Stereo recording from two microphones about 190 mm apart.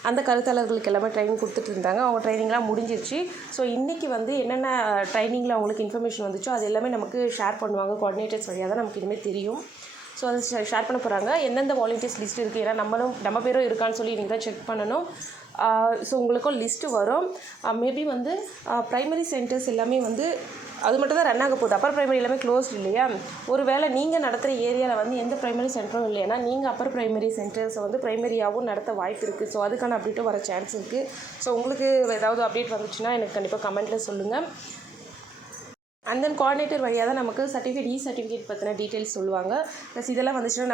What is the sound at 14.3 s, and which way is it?
A woman's voice, centre (ahead or behind).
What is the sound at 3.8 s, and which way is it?
A woman's voice, 15° left (ahead or behind).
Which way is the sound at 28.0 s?
10° left (ahead or behind).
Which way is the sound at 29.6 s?
5° right (ahead or behind).